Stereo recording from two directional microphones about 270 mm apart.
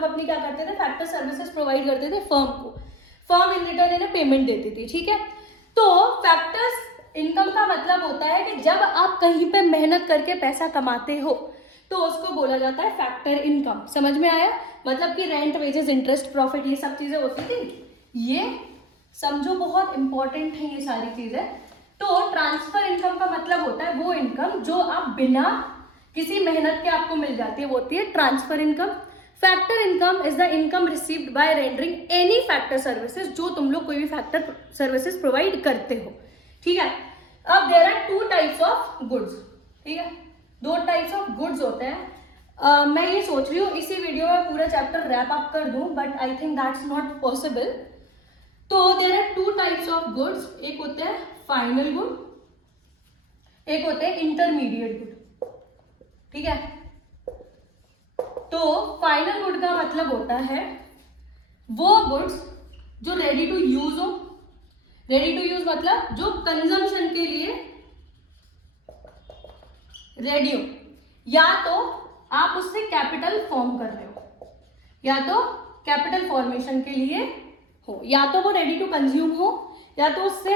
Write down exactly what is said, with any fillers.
अपनी क्या करते थे, फैक्टर सर्विसेज प्रोवाइड करते थे फर्म को, फर्म इन रिटर्न इन्हें पेमेंट देती थी, ठीक है। तो फैक्टर्स इनकम का मतलब होता है कि जब आप कहीं पे मेहनत करके पैसा कमाते हो तो उसको बोला जाता है फैक्टर इनकम। समझ में आया? मतलब कि रेंट, वेजेस, इंटरेस्ट, प्रॉफिट, ये सब चीजें होती थी। ये समझो बहुत इंपॉर्टेंट है ये सारी चीजें। तो ट्रांसफर इनकम का मतलब होता है वो इनकम जो आप बिना किसी मेहनत के आपको मिल जाती है, वो होती है transfer income. Factor income is the income received by rendering any factor services, जो तुम लोग कोई भी फैक्टर सर्विसेज प्रोवाइड करते हो, ठीक है। अब there are two types of goods, ठीक है, दो टाइप्स ऑफ गुड्स होते हैं। uh, मैं ये सोच रही हूँ इसी वीडियो में पूरा चैप्टर रैप अप कर दूं, but I think that's not possible. तो there are two types of goods, एक होते हैं फाइनल गुड, एक होते हैं इंटरमीडिएट गुड, ठीक है। तो फाइनल गुड का मतलब होता है वो गुड्स जो रेडी टू यूज हो। रेडी टू यूज मतलब जो कंजम्पशन के लिए रेडी हो, या तो आप उससे कैपिटल फॉर्म कर रहे हो, या तो कैपिटल फॉर्मेशन के लिए हो, या तो वो रेडी टू कंज्यूम हो, या तो उससे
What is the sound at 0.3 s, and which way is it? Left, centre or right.
A woman's voice, centre.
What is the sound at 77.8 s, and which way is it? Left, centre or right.
A woman's voice, centre.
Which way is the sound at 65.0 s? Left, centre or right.
Centre.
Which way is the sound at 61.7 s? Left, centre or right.
Centre.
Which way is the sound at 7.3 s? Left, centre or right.
Centre.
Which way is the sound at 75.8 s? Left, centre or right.
Centre.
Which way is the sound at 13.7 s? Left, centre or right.
Left.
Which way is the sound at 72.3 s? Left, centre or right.
Centre.